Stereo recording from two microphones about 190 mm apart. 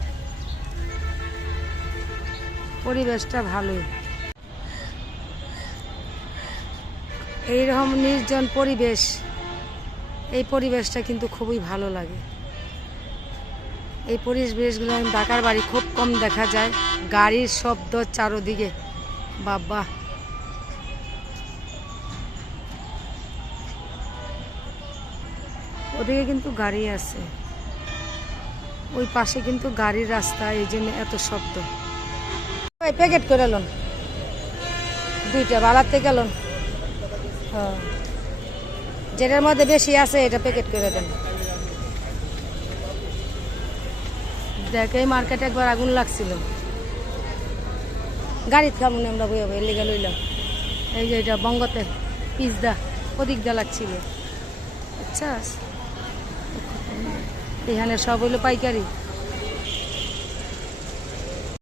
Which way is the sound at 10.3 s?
Centre (ahead or behind).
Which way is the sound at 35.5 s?
5° right (ahead or behind).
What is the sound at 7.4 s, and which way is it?
Music, 10° left (ahead or behind).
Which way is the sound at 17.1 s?
Centre (ahead or behind).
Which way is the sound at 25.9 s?
10° left (ahead or behind).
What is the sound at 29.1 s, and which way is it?
Speech, 5° left (ahead or behind).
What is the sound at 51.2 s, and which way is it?
Speech, centre (ahead or behind).